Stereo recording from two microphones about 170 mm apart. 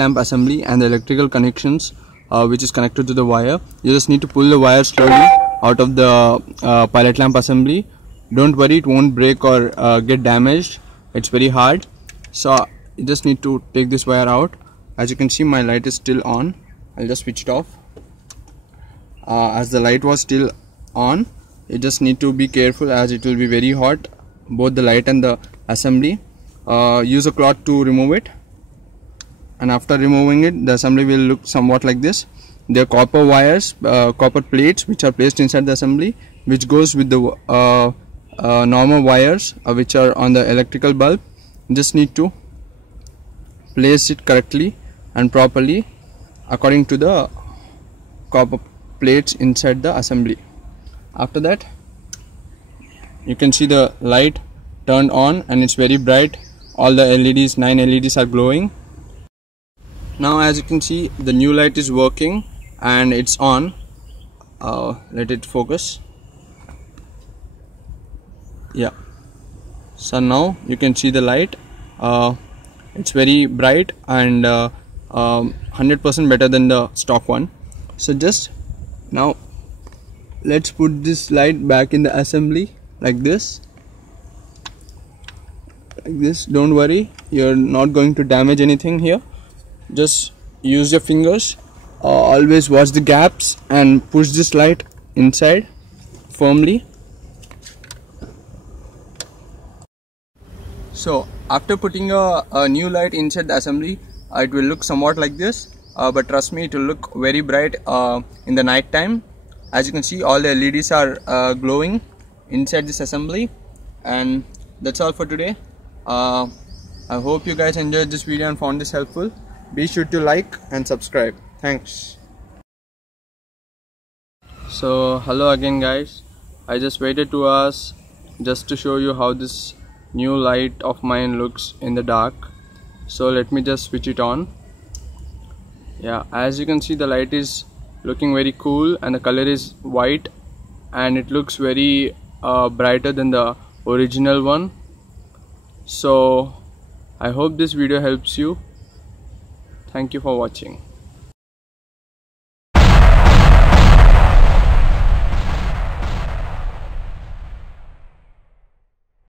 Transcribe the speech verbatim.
amp assembly and the electrical connections uh, which is connected to the wire. You just need to pull the wire slowly out of the uh, pilot lamp assembly. Don't worry, it won't break or uh, get damaged. It's very hard. So you just need to take this wire out. As you can see, my light is still on. I'll just switch it off. Uh, as the light was still on, you just need to be careful as it will be very hot, both the light and the assembly. Uh, use a cloth to remove it, and after removing it, the assembly will look somewhat like this. There are copper wires, uh, copper plates which are placed inside the assembly, which goes with the uh, uh, normal wires uh, which are on the electrical bulb. You just need to place it correctly and properly according to the copper plates inside the assembly. After that, you can see the light turned on and it's very bright. All the L E Ds, nine L E Ds are glowing. Now as you can see, the new light is working and it's on. Uh, let it focus. Yeah, so now you can see the light. Uh, it's very bright and uh, um, one hundred percent better than the stock one. So just now let's put this light back in the assembly like this. Like this. Don't worry, you're not going to damage anything here. Just use your fingers. Uh, always watch the gaps and push this light inside firmly. So after putting a, a new light inside the assembly, uh, it will look somewhat like this. Uh, but trust me, it will look very bright uh, in the night time. As you can see, all the L E Ds are uh, glowing inside this assembly. And that's all for today. Uh, I hope you guys enjoyed this video and found this helpful. Be sure to like and subscribe. Thanks. So hello again guys. I just waited two hours just to show you how this new light of mine looks in the dark. So let me just switch it on. Yeah, as you can see, the light is looking very cool and the color is white and it looks very uh, brighter than the original one. So I hope this video helps you. Thank you for watching.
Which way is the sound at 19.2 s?
55° right (ahead or behind).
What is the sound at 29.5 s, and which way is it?
Speech, 60° right (ahead or behind).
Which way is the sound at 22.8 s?
60° right (ahead or behind).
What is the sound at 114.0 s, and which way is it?
Speech, 40° right (ahead or behind).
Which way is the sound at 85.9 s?
45° right (ahead or behind).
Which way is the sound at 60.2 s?
30° right (ahead or behind).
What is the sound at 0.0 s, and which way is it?
Speech, 35° right (ahead or behind).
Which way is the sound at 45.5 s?
60° right (ahead or behind).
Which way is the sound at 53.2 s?
50° right (ahead or behind).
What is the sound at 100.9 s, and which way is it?
Speech, 30° right (ahead or behind).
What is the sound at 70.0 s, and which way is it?
Speech, 40° right (ahead or behind).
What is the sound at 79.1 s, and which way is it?
Speech, 55° right (ahead or behind).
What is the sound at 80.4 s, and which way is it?
Speech, 50° right (ahead or behind).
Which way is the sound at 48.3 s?
55° right (ahead or behind).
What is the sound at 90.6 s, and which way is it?
Speech, 25° right (ahead or behind).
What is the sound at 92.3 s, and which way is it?
Speech, 50° right (ahead or behind).